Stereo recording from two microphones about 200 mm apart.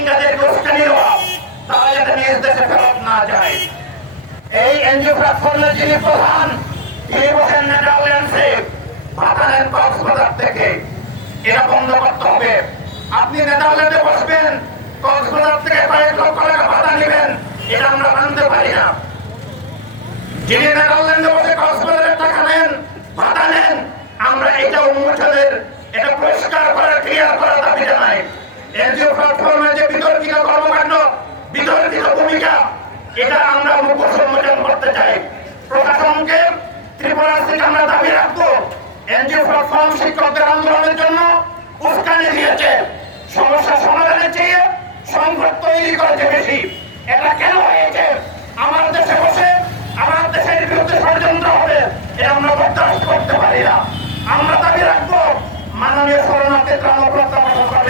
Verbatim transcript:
তাদেরকে উস্কানি দেওয়া, তারা যাতে নিজ দেশে ফেরত না যায়। এই এনজিও প্ল্যাটফর্মের যিনি প্রধান, তিনি বলেন নেদারল্যান্ডসে ভাতারের কক্সবাজার থেকে, এটা বন্ধ করতে হবে। আপনি নেদারল্যান্ডে বসবেন, কক্সবাজার থেকে কয়েক লক্ষ টাকা ভাতা নেবেন, এটা আমরা মানতে পারি না। যিনি নেদারল্যান্ডে বসে কক্সবাজারের টাকা নেন, ভাতা নেন, আমরা এটা উন্মোচনের, এটা পরিষ্কার করে ক্লিয়ার করার দাবি জানাই। এনজিও প্ল্যাটফর্মের যে বিতর্কিত কর্মকাণ্ড, বিতর্কিত ভূমিকা, এটা আমরা মুখোশ উন্মোচন করতে চাই। প্রশাসনকে ত্রিপুরা থেকে আমরা দাবি রাখবো, এনজিও প্ল্যাটফর্ম শিক্ষকদের আন্দোলনের জন্য উস্কানি দিয়েছে, সমস্যা সমাধানের চেয়ে সংকট তৈরি করেছে বেশি। এটা কেন হয়েছে? আমার দেশে বসে আমার দেশের বিরুদ্ধে ষড়যন্ত্র হবে, এটা আমরা বরদাস্ত করতে পারি না। আমরা দাবি রাখবো মাননীয় শরণার্থী ত্রাণ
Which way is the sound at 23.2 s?
50° right (ahead or behind).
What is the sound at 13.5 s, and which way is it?
Speech, 50° right (ahead or behind).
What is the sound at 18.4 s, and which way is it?
Speech, 50° right (ahead or behind).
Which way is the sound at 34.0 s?
50° right (ahead or behind).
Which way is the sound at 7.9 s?
40° right (ahead or behind).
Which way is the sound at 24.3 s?
50° right (ahead or behind).